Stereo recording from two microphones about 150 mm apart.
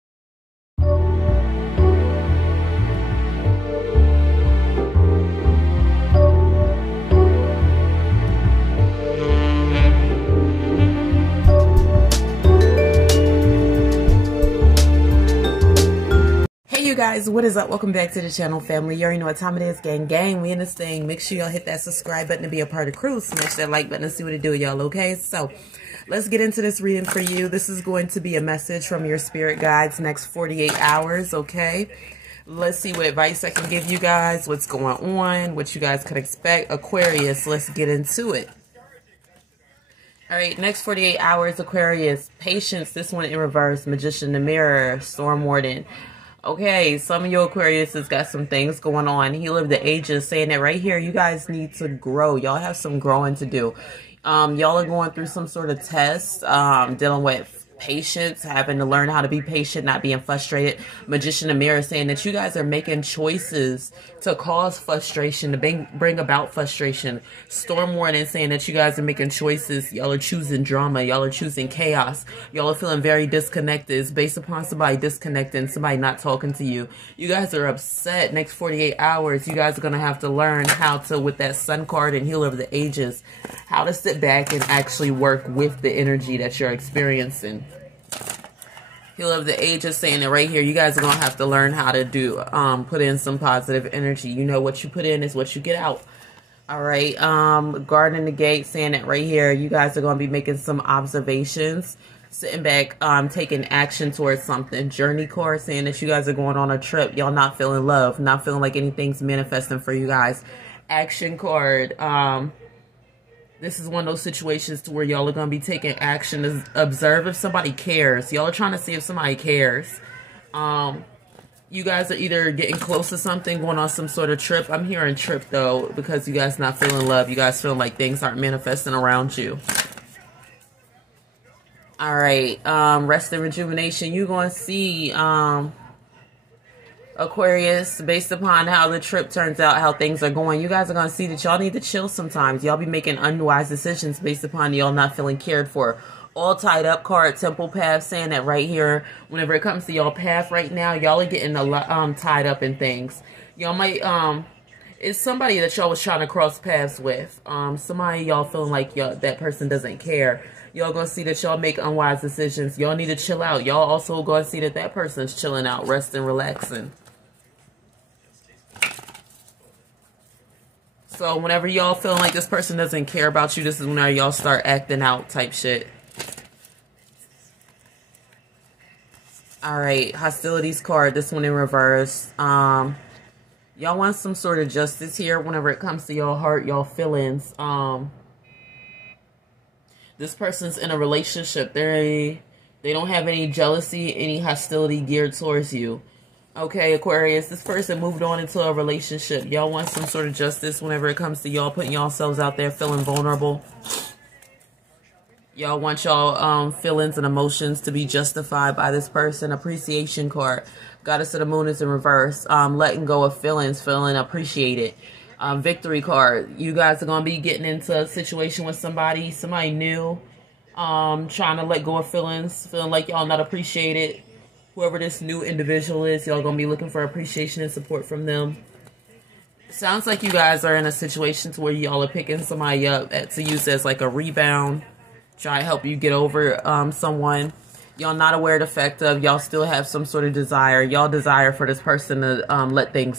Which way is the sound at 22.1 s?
20° left (ahead or behind).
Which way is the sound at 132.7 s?
30° left (ahead or behind).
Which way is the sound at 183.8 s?
30° left (ahead or behind).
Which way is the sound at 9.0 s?
Centre (ahead or behind).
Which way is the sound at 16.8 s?
25° left (ahead or behind).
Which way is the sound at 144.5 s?
30° left (ahead or behind).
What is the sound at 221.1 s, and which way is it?
Speech, 20° left (ahead or behind).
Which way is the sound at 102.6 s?
25° left (ahead or behind).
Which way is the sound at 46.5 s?
35° left (ahead or behind).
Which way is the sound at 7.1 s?
Centre (ahead or behind).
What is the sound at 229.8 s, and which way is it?
Speech, 20° left (ahead or behind).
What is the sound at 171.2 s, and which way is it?
Speech, 20° left (ahead or behind).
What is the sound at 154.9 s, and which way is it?
Speech, 20° left (ahead or behind).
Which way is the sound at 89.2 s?
20° left (ahead or behind).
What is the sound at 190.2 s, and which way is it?
Speech, 20° left (ahead or behind).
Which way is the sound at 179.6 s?
25° left (ahead or behind).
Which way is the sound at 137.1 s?
30° left (ahead or behind).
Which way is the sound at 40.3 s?
25° left (ahead or behind).